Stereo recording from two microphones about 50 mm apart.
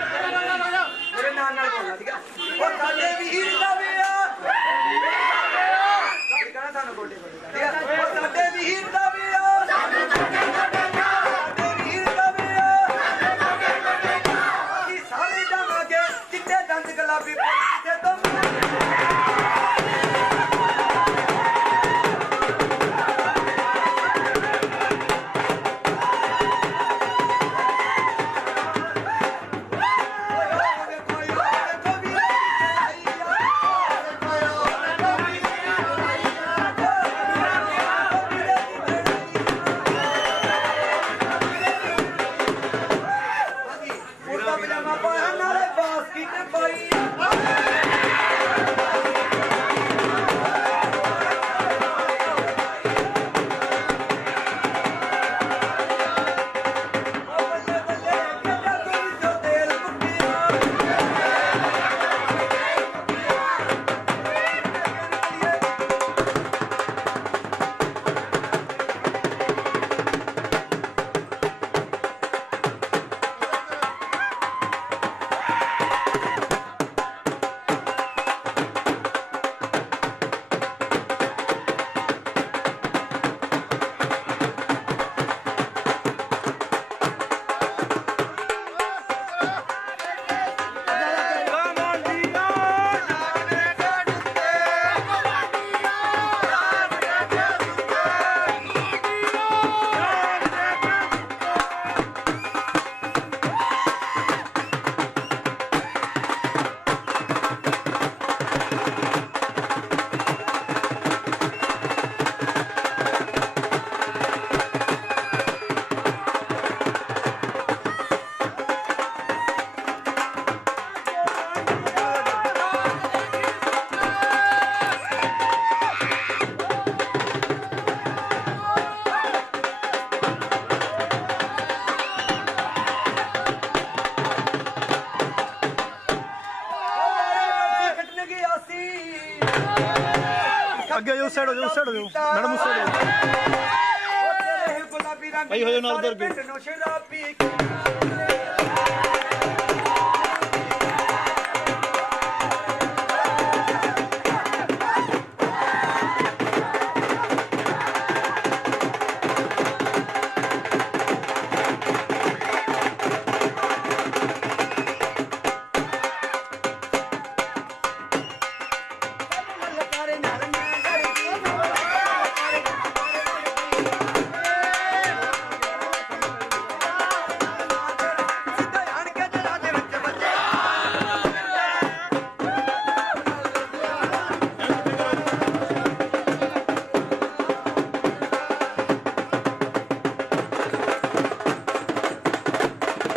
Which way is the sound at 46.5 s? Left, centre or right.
Centre.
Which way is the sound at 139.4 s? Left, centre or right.
Centre.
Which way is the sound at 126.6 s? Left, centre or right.
Left.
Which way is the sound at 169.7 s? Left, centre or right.
Centre.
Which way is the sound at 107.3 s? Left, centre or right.
Centre.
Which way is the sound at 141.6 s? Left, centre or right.
Centre.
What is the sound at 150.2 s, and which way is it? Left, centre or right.
Music, centre.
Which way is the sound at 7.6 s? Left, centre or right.
Centre.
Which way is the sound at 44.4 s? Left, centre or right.
Centre.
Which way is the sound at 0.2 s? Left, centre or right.
Centre.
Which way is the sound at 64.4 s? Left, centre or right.
Centre.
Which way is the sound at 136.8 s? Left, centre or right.
Centre.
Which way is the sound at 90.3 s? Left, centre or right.
Centre.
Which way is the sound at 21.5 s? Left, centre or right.
Centre.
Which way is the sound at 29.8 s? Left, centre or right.
Centre.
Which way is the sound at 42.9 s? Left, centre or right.
Centre.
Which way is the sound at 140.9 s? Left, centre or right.
Centre.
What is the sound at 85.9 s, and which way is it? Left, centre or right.
Music, centre.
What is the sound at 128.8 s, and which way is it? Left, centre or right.
Music, centre.